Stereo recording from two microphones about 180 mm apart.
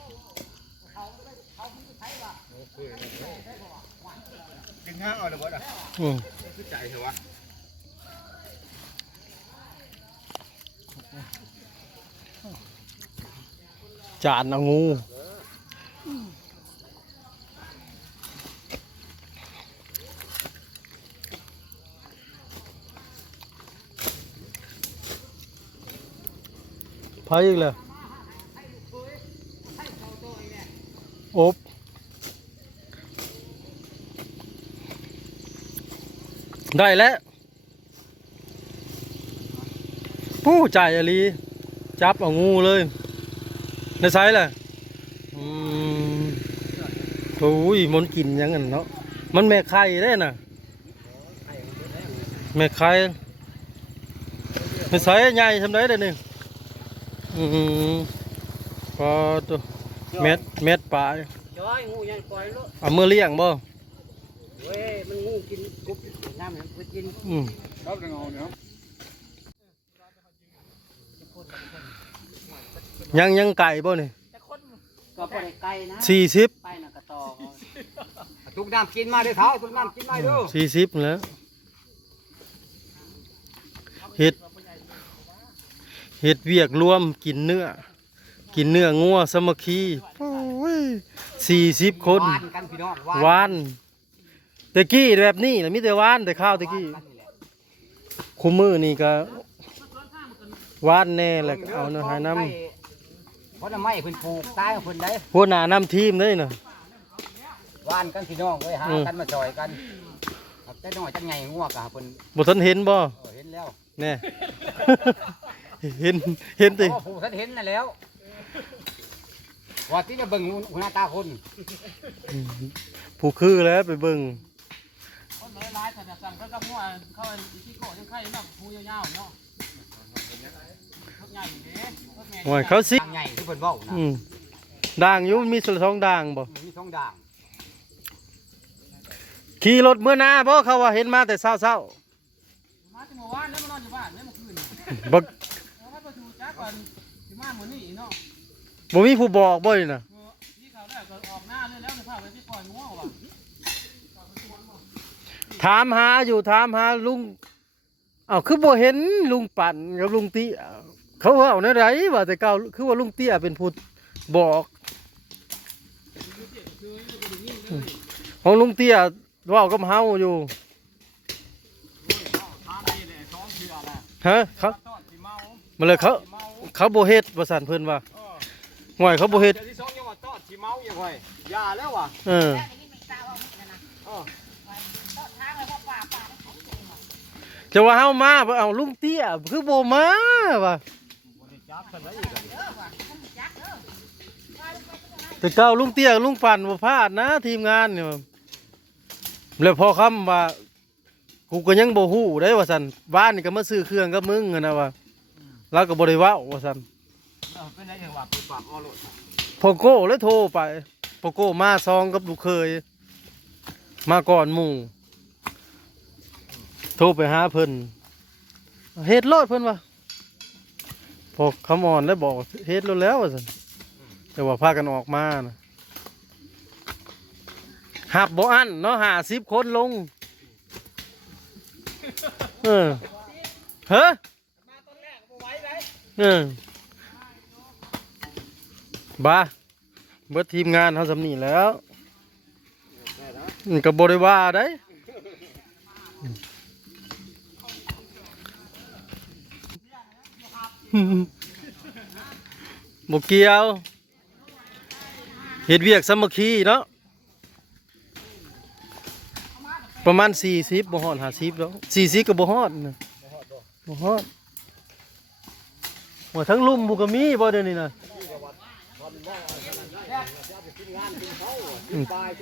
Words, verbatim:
ดึงห้างเอาเลยบอสอ่ะอืมคือใจเหรอวะจานเอางูพายอีกเลยโอ๊บได้แล้วผู้ใจอลีจับเอางูเลยในไซส์เลยอืมโอ้ยมันกินยังไงเนาะมันแม่ไข่ได้น่ะแม่ไข่ในไซส์ใหญ่ทำได้เลยนี่อืมพอตัวเม็ดเม็ดปลาเอามือเลี้ยงบ่เว้ยมันงูกินกุ๊บน้ำมันกินอืมชอบเงาเนาะยังยังไก่บ่นี่ก็บ่ได้ไก่นะสี่สิบไปน่ะกระตอทุกน้ำกินมาเด้อเท้าทุกน้ำกินมาเด้อสี่สิบแล้วเห็ดเห็ดเวียกรวมกินเนื้อกินเนื้องัวสมัคคีสี่สิบคนวานตะกี้แบบนี้นะมิแต่วานแต่ข้าวตะกี้คุมมือนี่ก็วานแน่แหละเอาเนื้อหาน้ำเพราะน้ำไม้เพิ่นปลูกตายของเพิ่นได้พวกหน้าน้ำทีมได้น่ะวานกันพี่น้องไว้หากันมาจอยกันแต่น้อยจังไงงัวกะเพิ่นบ่ทันเห็นบ่เห็นแล้วแน่เห็นเห็นติผู้ท่านเห็นน่ะแล้วว่าที่จะเบิ่งหน้าตาคนผู้คือแล้วไปเบิ่งคนหลายๆแต่สั่งเขาก็มั่วเข้าที่โกะยังไข่เนาะผู้ยาวๆเนาะใหญ่เด้โอ้ยเขาสิใหญ่ที่เพิ่นเว้านะด่างอยู่มีสองด่างบ่มีสองด่างขี่รถเมื่อหน้าบ่เขาว่าเห็นมาแต่เช้าๆมาแต่เมื่อวานแล้วมานอนอยู่บ้านแล้วเมื่อคืนบ่บ่มีผู้บอกบ่นี่น่ะถามหาอยู่ถามหาลุงอ้าวคือบ่เห็นลุงปั่นกับลุงเตี้ยเขาว่าเอาแนวใดว่าแต่เก่าคือว่าลุงเตี้ยเป็นผู้บอกของลุงเตี้ยเว้ากับเฮาอยู่ฮะครับมาเลยเขาเขาโบเฮ็ดประสานเพิ่นว่าห่วยเขาโบเฮ็ดที่สองยังว่าตอดสีเมาอย่างห่วยยาแล้วว่ะเออจะว่าเฮามาเอาลุงเตี้ยคือโบมาว่ะแต่เก่าลุงเตี้ยลุงปั่นบ่พลาดนะทีมงานเนี่ยแล้วพอคำว่ากูก็ยังบ่ฮู้ได้ว่าซั่นบ้านนี่ก็มาซื้อเครื่องกับมึงนะว่าแล้วก็บริวารว่าสันพอโก้เลยโทรไปพอโก้มาซองกับลูกเคยมาก่อนหมู่โทรไปหาเพิ่นเฮ็ดรอดเพิ่นวะพอคำอ่อนแล้วบอกเฮ็ดรอดแล้วว่าสันแต่ว่าพากันออกมานะหับบ่อันเนาะหาสิบคนลงเออเฮ้เออบ้าเบิดทีมงานเขาสำนีแล้วกับบริวารได้บกเกียวเห็ดเวียกสามัคคีเนาะประมาณสี่สิบบ่ฮอดห้าสิบแล้วสี่สิบกับบ่ฮอดนะบ่ฮอดว่าทั้งลุ่มบุกมีบ่เดี๋ยวนี้นะ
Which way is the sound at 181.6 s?
Centre (ahead or behind).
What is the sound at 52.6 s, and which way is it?
Speech, centre (ahead or behind).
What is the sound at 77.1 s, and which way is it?
Speech, 10° left (ahead or behind).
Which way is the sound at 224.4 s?
5° right (ahead or behind).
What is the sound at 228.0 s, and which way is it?
Speech, 5° right (ahead or behind).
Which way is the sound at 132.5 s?
5° right (ahead or behind).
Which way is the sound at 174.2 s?
5° right (ahead or behind).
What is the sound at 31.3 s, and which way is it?
Speech, 25° right (ahead or behind).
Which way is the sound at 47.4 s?
5° right (ahead or behind).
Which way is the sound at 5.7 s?
Centre (ahead or behind).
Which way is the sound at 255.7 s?
Centre (ahead or behind).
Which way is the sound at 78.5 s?
55° left (ahead or behind).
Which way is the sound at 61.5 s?
40° right (ahead or behind).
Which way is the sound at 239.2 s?
5° right (ahead or behind).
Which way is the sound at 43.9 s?
Centre (ahead or behind).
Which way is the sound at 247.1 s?
55° left (ahead or behind).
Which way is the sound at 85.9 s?
Centre (ahead or behind).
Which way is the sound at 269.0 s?
25° right (ahead or behind).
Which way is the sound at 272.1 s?
45° right (ahead or behind).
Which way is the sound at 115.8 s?
Centre (ahead or behind).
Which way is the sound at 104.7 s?
5° left (ahead or behind).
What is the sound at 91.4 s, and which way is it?
Speech, 5° right (ahead or behind).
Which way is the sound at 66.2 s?
10° right (ahead or behind).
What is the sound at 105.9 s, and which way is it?
Speech, 10° right (ahead or behind).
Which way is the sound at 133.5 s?
10° left (ahead or behind).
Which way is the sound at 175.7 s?
5° right (ahead or behind).